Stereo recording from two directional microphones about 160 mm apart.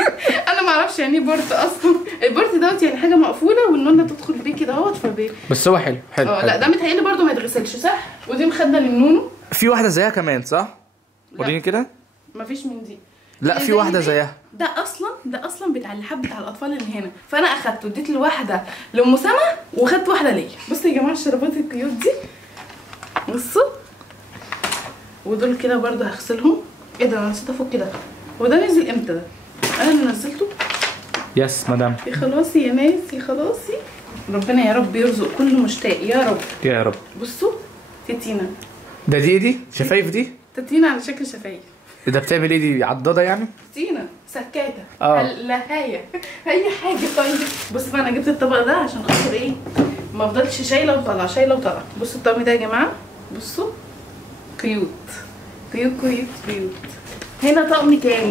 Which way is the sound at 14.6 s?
5° left (ahead or behind).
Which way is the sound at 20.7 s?
Centre (ahead or behind).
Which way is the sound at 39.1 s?
15° right (ahead or behind).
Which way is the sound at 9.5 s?
15° right (ahead or behind).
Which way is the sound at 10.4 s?
20° right (ahead or behind).